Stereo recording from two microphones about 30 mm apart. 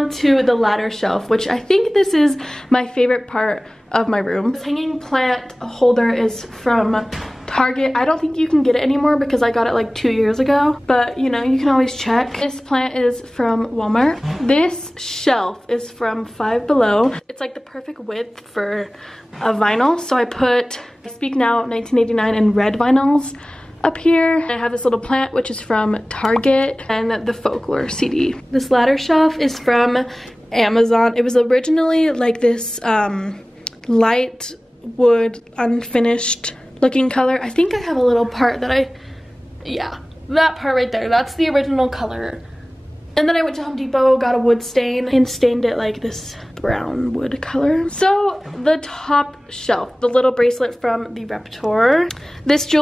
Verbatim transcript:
To the ladder shelf, which I think this is my favorite part of my room. This hanging plant holder is from Target. I don't think you can get it anymore because I got it like two years ago, but you know, you can always check. This plant is from Walmart. This shelf is from Five Below. It's like the perfect width for a vinyl, so I put Speak Now nineteen eighty-nine and red vinyls up here. I have this little plant which is from Target, and the Folklore C D. This ladder shelf is from Amazon. It was originally like this um, light wood unfinished looking color. I think I have a little part that I, yeah, that part right there, that's the original color. And then I went to Home Depot, got a wood stain, and stained it like this brown wood color. So the top shelf, the little bracelet from the Reptor. This jewelry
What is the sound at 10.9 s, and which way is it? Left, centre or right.
A woman's voice, centre.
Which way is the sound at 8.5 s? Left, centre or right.
Centre.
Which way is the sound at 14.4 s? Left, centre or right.
Left.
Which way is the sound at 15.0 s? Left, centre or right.
Centre.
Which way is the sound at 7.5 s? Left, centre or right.
Left.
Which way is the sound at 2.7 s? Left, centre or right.
Left.